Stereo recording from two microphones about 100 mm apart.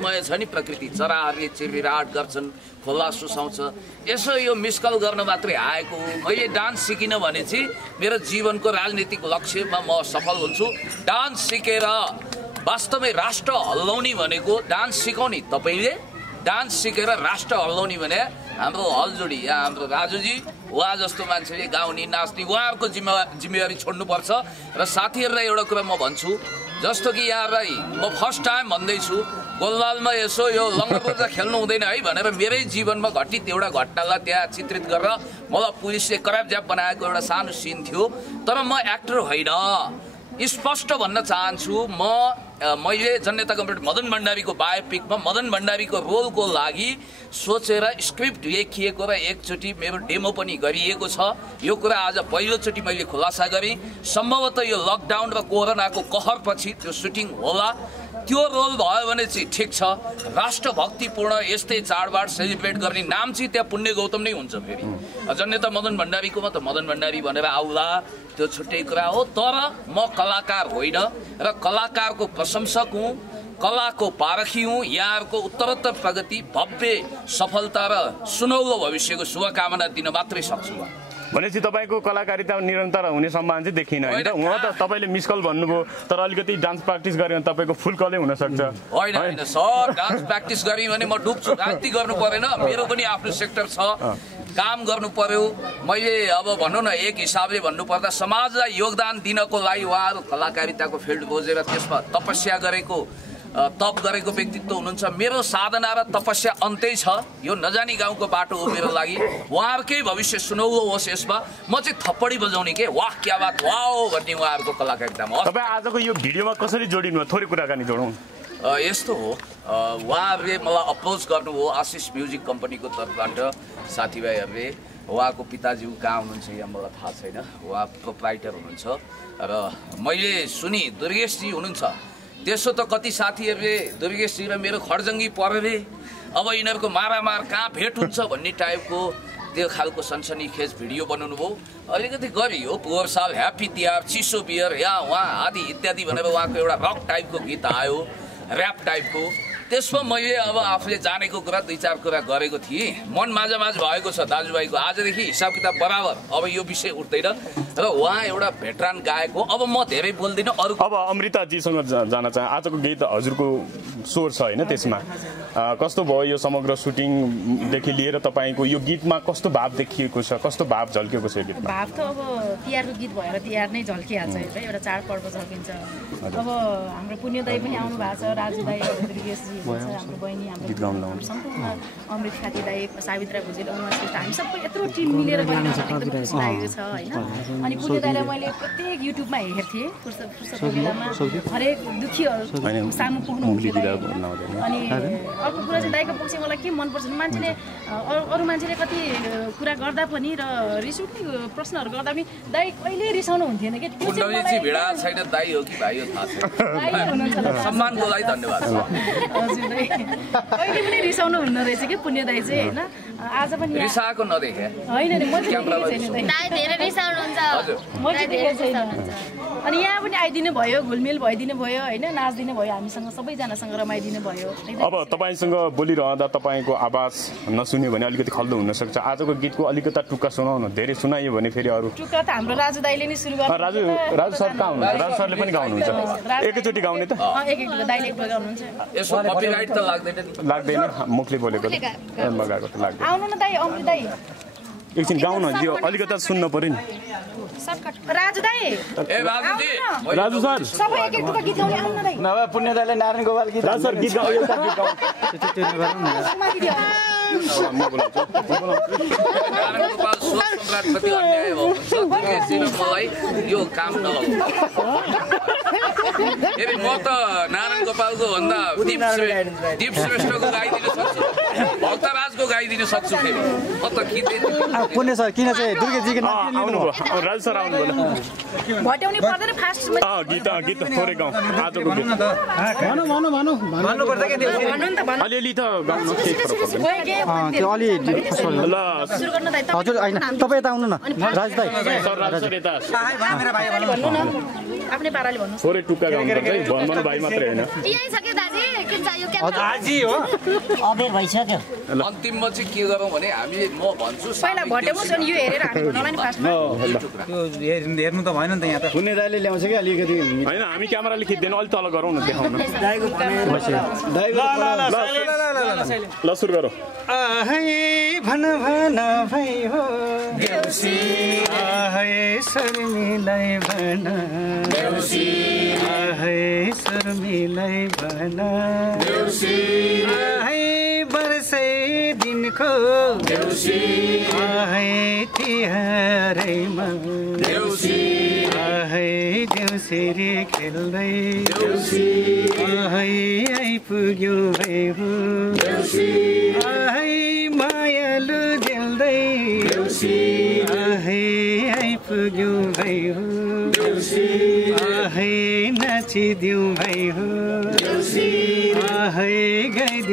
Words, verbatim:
मय छ नि प्रकृति चराहरूले चिरबिराट गर्छन् खोला सुसाउँछ यसो यो मिसकल गर्न मात्रै आएको मैले डान्स सिकिन भने चाहिँ मेरो जीवनको राजनीतिक लक्ष्यमा म सफल हुन्छु डान्स सिकेर वास्तवमै राष्ट्र हल्लाउने भनेको डान्स सिकाउने तपाईले डान्स सिकेर राष्ट्र हल्लाउने भने हाम्रो हलजोडी यहाँ हाम्रो राजुजी उहाँ जस्तो मान्छेले गाउने नाच्ने उहाँहरूको जिम्मेवारी छोड्नुपर्छ र साथीहरूलाई एउटा कुरा म भन्छु जस्तो कि यहाँलाई म फर्स्ट टाइम भन्दैछु गोललालमा यसो यो लङ्गपुर्जा खेल्नु हुँदैन है भनेर मेरै जीवनमा घटित एउटा घटनालाई त्यहाँ चित्रित गरेर मलाई पुलिसले करापज्याप बनाएको एउटा सानो सिन थियो तर म एक्टर होइन स्पष्ट भन्न चाहन्छु म मैले जननेता कमरेड मदन भण्डारीको बायोपिकमा मदन भण्डारीको रोलको लागि सोचेर स्क्रिप्ट लेखिएको र एकचोटि मेरो डेमो पनि गरिएको छ यो कुरा आज पहिलोचोटि मैले खुलासा गरेँ सम्भवतः यो लकडाउन र कोरोनाको कहरपछि त्यो सुटिङ होला त्यो रोल भयो भने चाहिँ ठिक छ राष्ट्रभक्तिपूर्ण यस्तै चाडबाड सेलिब्रेट गर्ने नाम चाहिँ त्यहाँ पुण्य गौतम नै हुन्छ फेरि जननेता मदन भण्डारीकोमा त मदन भण्डारी भनेर आउला त्यो छुट्टै कुरा हो तर म कलाकार होइन र कलाकारको प्रशंसक हुँ कलाको पारखी हुँ यहाँहरूको उत्तरोत्तर प्रगति भव्य सफलता र सुनौलो भविष्यको शुभकामना दिन मात्रै सक्छु भनेपछि तपाईको कलाकारिता निरन्तर हुने सम्भावना चाहिँ देखिन हैन त उहाँ त तपाईले मिसकल भन्नुभयो तर अलिकति डान्स प्र्याक्टिस गरे भने तपाईको फुल कलै हुन सक्छ हैन हैन सर डान्स प्र्याक्टिस गरे भने म डुब्छु राजनीति गर्नु पर्दैन मेरो पनि आफ्नो सेक्टर छ काम गर्नु पर्यो मैले अब भन्नु न एक हिसाबले भन्नु पर्दा समाजलाई योगदान दिनको लागि उहाँहरु कलाकारिताको फिल्ड खोजेर त्यसमा तपस्या गरेको तप गरेको व्यक्तित्व हुनुहुन्छ मेरो साधना र तपस्या अन्तै छ यो नजानी गाउँको बाटो हो मेरो लागि उहाँहरुकै भविष्य सुनौलो होस् यसमा म चाहिँ थप्पडी बजाउने के वाह क्या बात वाओ भन्ने उहाँहरुको कलाकारितामा तपाई आजको यो भिडियोमा कसरी जोडिनु थोरै कुराकानी जोडौं यस्तो हो उहाँहरुले मलाई अप्रोच गर्नुभयो आशिष म्युजिक कम्पनीको तर्फबाट साथीभाइहरुले उहाँको पिताजी कहाँ हुनुहुन्छ यहाँ मलाई थाहा छैन उहाँ प्रोप्राइटर हुनुहुन्छ र मैले सुनि दुर्गेशजी हुनुहुन्छ त्यसो त कति साथीहरुले दुर्गेशजी र मेरो खर्जङ्गी परेरे अब यिनीहरुको मारामार कहाँ भेट हुन्छ भन्ने टाइपको त्यो खालको सनसनीखेज भिडियो बनाउनु भयो अलिकति गरियो पोहोर साल ह्याप्पी तिहार चिसो बियर या उहाँ आदि इत्यादि भनेर उहाँको एउटा रक टाइपको गीत आयो र्याप टाइपको त्यसमा मैले अब आफूले जानेको कुरा दुई चार कुरा गरेको थिएँ मन माझामाझ भएको छ दाजुभाइको आजदेखि हिसाब किताब बराबर अब यो विषय उठ्दैन र उहाँ एउटा भेटरान गायक हो अब म धेरै बोल्दिनँ अरू अब अमृताजीसँग जान चाहे आजको गीत हजुरको स्वर छ होइन त्यसमा कस्तो भयो यो समग्र सुटिङदेखि लिएर तपाईँको यो गीतमा कस्तो भाव देखिएको छ कस्तो भाव झल्केको छ यो गीतमा भाव त अब तिहारको गीत भएर तिहार नै झल्किहाल्छ एउटा चाडपर्व झल्किन्छ अब हाम्रो पुण्यदायी पनि आउनु भएको छ राजु दाई दुर्गेशजी हाम्रो बहिनी हाम्रो सम्पूर्ण अमृत खाती दाई सावित्रा भुजेल अनुमान श्रेष्ठ हामी सबै यत्रो टिम मिलेर गरिरहेको छ एकदम खुसी लागेको छ होइन अनि पुण्य दाइलाई मैले प्रत्येक युट्युबमा हेर्थेँ हरेक दुखीहरू सामु पुग्नु अनि अर्को कुरा चाहिँ दाइको पक्ष मलाई के मनपर्छ मान्छेले अरू मान्छेले कति कुरा गर्दा पनि र रिस उठ्ने प्रश्नहरू गर्दा पनि दाइ कहिले रिसाउनु हुन्थेन कि त्यो चाहिँ भिडा छैन दाइ हो कि भाइ हो थाहा छैन सम्मानको लागि धन्यवाद हजुर दाइ कहिले पनि रिसाउनु हुन्न रहेछ कि पुण्य दाइ चाहिँ हैन आज पनि रिसाएको नदेखे हैन नि म चाहिँ दाइ धेरै रिसाउनु हुन्छ हजुर म चाहिँ देखेको छैन अनि यहाँ पनि आइदिनु भयो घुलमिल भइदिनु भयो हैन नाच्दिनु भयो हामीसँग सबैजनासँग रमाइदिनु भयो अब तपाईसँग बोलिरहँदा तपाईको आवाज नसुन्यो भने अलिकति खल्दो हुन सक्छ आजको गीतको अलिकता टुक्का सुनाउनु धेरै सुनाइयो भने फेरि अरु टुक्का त हाम्रो राजु दाइले नि सुरु गर्नु राजु राजु सर कहाँ हुनुहुन्छ राजु सरले पनि गाउनुहुन्छ एकैचोटी गाउने त अ एक एक दाइले एक गाउनुहुन्छ यसो कपिराइट त लाग्दैन लाग्दैन मुखले बोलेको मगाएको त लाग्दैन आउनु न दाइ अमृत दाइ एकछिन गाउन दियो अलिकता सुन्न पर्यो नि राजु दाइ ए राजुजी राजु सर सबै एक एक गीत गाउने आउन दाइ नभए पुण्य दाइले नारायण गोपाल गीत राजु सर गीत गाउ एउटा गीत गाउ त्यो त्यो नगर्नु माथि दियो म बोलाउँछु नारायण गोपाल स्वत सम्राटप्रति अन्याय हो त्यसैले मलाई यो काम नगर्नु यदि म त नारायण गोपालको भन्दा दीप दीप श्रेष्ठको गाइदिन सक्छु भक्तराजको गाइदिन सक्छु फेरि म त गीतै पुण्य सर किन चाहिँ दुर्गाजीको नाम आउनु भयो राजु सर आउनु भयो भट्याउनी पर्दैन फास्ट अ गीत गीत थोरै गाउँ आजको गीत भन भन भन भन्नु पर्छ के भन्नु नि त भन अलिअलि त गाउन के फरक पर्छ त्यो अलि ल सुरु गर्न दाइ हजुर हैन तपाई यता आउनु न राजु दाइ सर राजु सर यता हाय भनेर भाइ भन्नु न आफ्नै पाराले भन्नु थोरै टुक्का गाउनु पर्छ भन भन भाइ मात्रै हैन यही छ के दाजु के चाहियो के दाजु हो अबेर भइसक्यो अन्तिममा चाहिँ के गरौँ भने हामी म भन्छु पहिला भट्याउनुस् अनि यो हेरेर हामी बनाउला नि फास्टमा त्यो हेर्नु त भएन नि त यहाँ त पुण्य दाइले ल्याउँछ कि अलिकति हैन हामी क्यामेराले खिच्दैन अलि तल गरौँ न देखाउन दाइको दाइको ल ल ल सुरु गरौँ आहै भन भन भई हो देउसी आहै शर्मिलाई भन देउसी आहै शर्मिलाई भन देउसी आहै वर्षै दिनको देउसी आहै तिहारैमा देउसी आहै देउसेरी खेल्दै देउसी आहै आइपुग्यो भैरो देउसी आहै मायालु जेल्दै देउसी आहै आइपुग्यो भैरो देउसी आहै नाचिदिउँ भैरो देउसी आहै गाइदिउँ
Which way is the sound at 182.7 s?
15° left (ahead or behind).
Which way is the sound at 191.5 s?
20° left (ahead or behind).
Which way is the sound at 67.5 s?
10° right (ahead or behind).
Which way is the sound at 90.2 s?
5° right (ahead or behind).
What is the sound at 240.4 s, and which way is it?
Speech, 40° right (ahead or behind).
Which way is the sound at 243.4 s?
15° left (ahead or behind).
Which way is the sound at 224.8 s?
40° right (ahead or behind).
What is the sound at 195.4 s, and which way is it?
A woman's voice, 15° left (ahead or behind).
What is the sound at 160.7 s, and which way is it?
A man's voice, 35° right (ahead or behind).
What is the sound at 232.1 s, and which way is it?
A woman's voice, 15° left (ahead or behind).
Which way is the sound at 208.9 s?
15° left (ahead or behind).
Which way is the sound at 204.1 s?
20° right (ahead or behind).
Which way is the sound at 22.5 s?
Centre (ahead or behind).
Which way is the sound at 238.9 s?
20° right (ahead or behind).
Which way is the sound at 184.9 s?
20° left (ahead or behind).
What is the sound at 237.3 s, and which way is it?
A woman's voice, 10° left (ahead or behind).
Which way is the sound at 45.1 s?
Centre (ahead or behind).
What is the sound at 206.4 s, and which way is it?
Speech, 40° right (ahead or behind).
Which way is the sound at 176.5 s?
15° left (ahead or behind).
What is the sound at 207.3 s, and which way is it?
A man's voice, 20° right (ahead or behind).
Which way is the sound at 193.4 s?
35° right (ahead or behind).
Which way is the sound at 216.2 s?
Centre (ahead or behind).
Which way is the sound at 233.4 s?
40° right (ahead or behind).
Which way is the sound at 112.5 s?
Centre (ahead or behind).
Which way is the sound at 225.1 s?
45° right (ahead or behind).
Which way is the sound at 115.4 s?
30° right (ahead or behind).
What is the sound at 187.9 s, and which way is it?
A woman's voice, 15° left (ahead or behind).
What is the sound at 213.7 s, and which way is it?
Speech, 15° right (ahead or behind).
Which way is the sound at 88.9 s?
5° right (ahead or behind).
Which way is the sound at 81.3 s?
35° right (ahead or behind).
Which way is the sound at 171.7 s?
5° left (ahead or behind).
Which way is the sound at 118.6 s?
Centre (ahead or behind).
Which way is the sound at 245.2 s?
35° right (ahead or behind).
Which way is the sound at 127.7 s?
5° right (ahead or behind).